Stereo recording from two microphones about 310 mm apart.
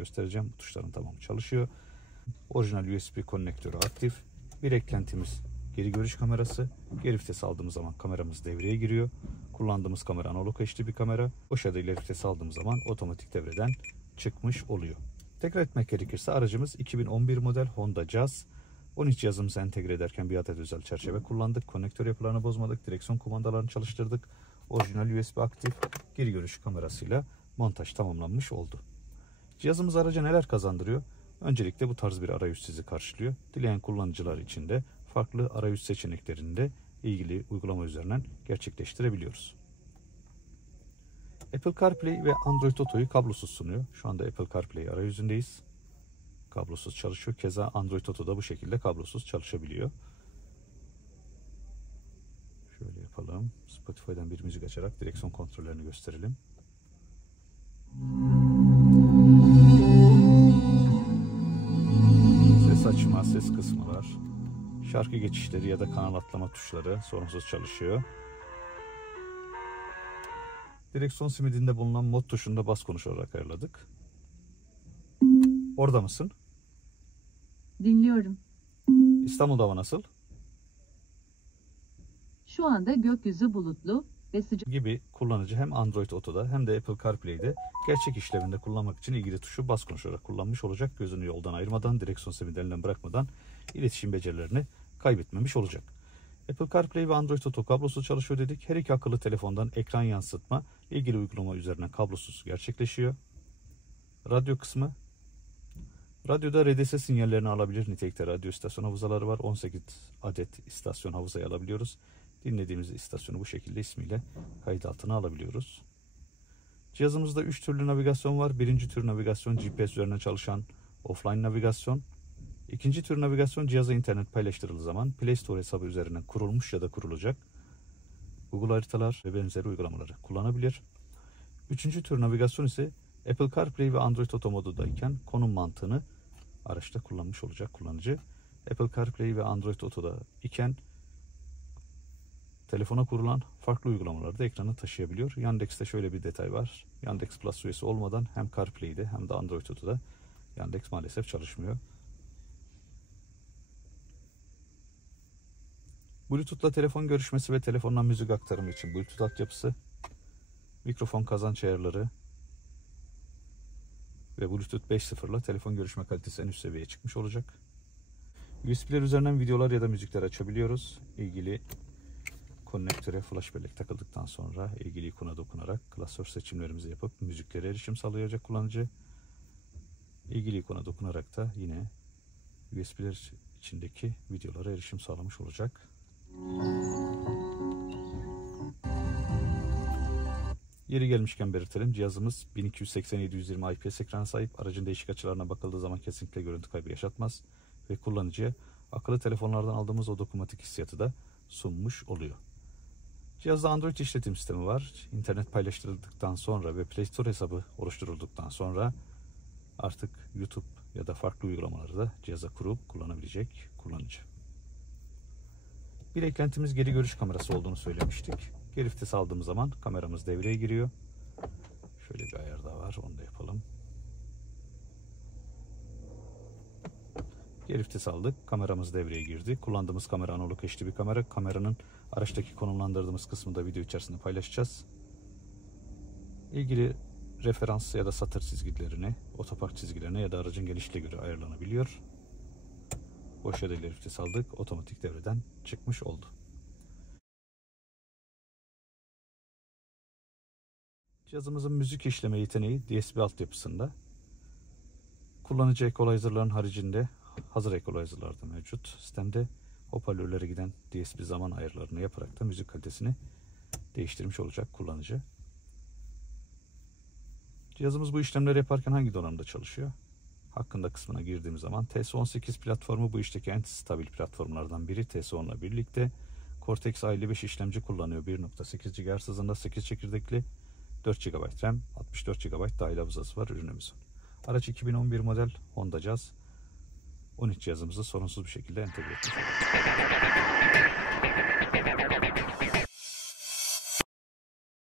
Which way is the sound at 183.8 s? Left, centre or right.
Right.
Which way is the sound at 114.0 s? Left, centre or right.
Right.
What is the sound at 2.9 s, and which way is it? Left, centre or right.
Speech, right.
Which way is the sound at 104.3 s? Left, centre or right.
Right.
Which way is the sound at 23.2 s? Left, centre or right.
Right.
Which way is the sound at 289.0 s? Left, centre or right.
Centre.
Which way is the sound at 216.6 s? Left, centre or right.
Right.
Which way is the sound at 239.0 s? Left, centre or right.
Right.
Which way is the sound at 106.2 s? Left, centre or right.
Right.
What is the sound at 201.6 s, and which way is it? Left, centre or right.
Speech, right.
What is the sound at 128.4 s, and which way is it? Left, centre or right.
Speech, right.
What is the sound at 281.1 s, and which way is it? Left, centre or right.
Speech, right.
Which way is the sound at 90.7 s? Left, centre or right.
Right.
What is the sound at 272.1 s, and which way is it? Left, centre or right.
Speech, right.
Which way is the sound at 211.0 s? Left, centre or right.
Right.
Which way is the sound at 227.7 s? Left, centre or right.
Right.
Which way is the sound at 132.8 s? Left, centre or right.
Right.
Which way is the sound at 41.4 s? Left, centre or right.
Right.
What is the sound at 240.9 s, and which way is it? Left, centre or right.
Speech, right.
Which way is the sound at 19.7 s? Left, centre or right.
Right.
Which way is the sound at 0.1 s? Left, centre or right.
Right.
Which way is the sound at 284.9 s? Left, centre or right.
Right.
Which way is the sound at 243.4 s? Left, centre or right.
Right.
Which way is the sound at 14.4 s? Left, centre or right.
Right.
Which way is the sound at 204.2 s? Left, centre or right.
Right.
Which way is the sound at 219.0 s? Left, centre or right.
Right.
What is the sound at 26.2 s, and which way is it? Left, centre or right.
Speech, right.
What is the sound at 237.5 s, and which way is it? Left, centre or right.
Speech, right.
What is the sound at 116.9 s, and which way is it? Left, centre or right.
Speech, right.